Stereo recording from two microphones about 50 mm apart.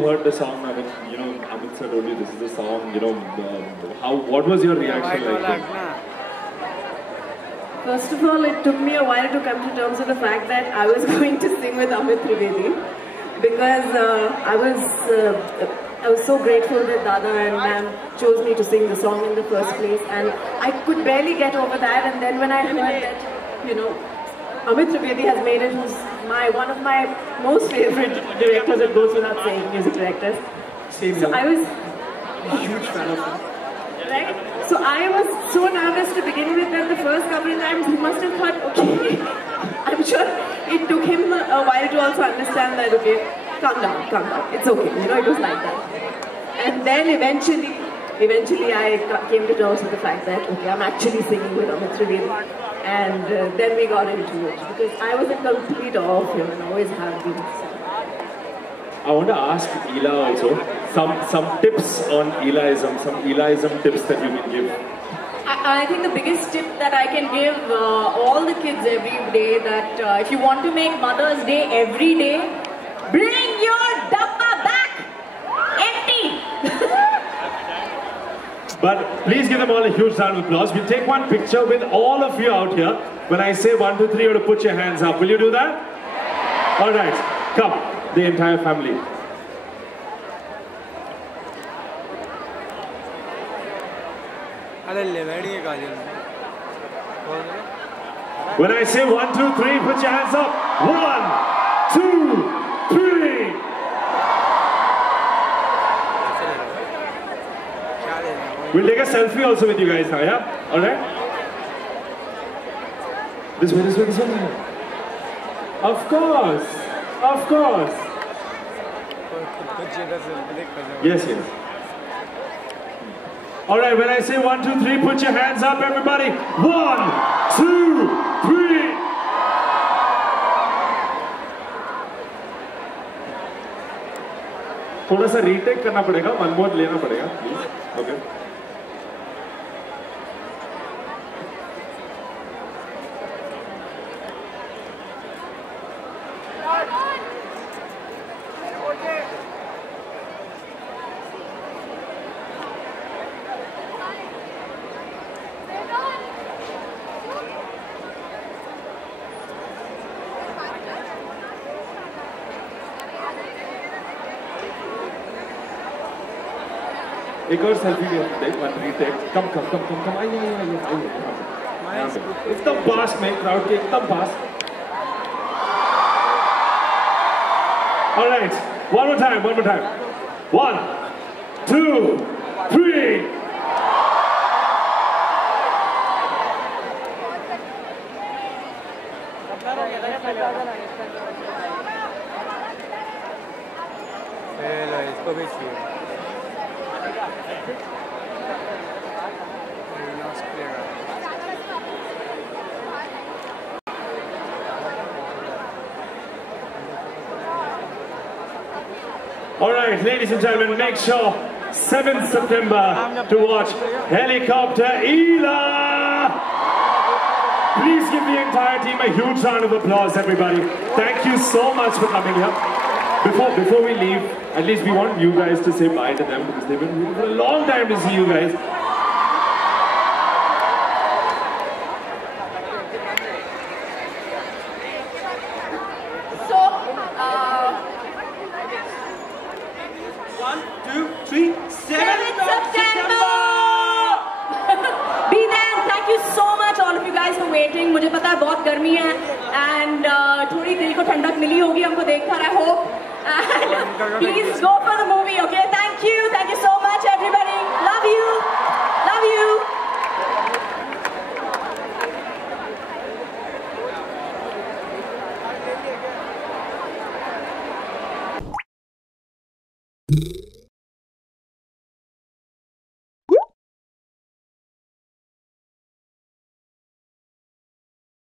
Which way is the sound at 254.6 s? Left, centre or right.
Left.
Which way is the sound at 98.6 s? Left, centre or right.
Left.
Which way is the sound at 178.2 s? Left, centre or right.
Left.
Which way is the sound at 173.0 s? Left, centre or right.
Left.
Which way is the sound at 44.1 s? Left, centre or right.
Centre.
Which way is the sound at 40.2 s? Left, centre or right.
Left.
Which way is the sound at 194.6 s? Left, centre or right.
Right.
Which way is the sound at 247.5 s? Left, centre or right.
Left.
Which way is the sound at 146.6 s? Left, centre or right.
Right.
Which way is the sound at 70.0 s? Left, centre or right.
Left.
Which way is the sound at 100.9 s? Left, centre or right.
Left.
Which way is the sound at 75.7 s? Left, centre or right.
Left.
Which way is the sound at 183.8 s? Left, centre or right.
Centre.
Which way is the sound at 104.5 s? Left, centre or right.
Centre.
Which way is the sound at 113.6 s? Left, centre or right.
Left.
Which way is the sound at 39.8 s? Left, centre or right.
Left.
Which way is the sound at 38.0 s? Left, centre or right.
Left.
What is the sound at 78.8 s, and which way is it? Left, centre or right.
A woman's voice, left.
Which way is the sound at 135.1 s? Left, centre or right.
Left.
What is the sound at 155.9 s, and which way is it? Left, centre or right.
Chatter, right.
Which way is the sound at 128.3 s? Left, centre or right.
Left.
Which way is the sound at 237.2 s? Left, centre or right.
Left.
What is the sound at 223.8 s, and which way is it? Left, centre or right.
Speech, centre.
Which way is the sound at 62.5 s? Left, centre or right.
Left.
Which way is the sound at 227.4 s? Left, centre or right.
Left.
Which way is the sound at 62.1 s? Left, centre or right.
Centre.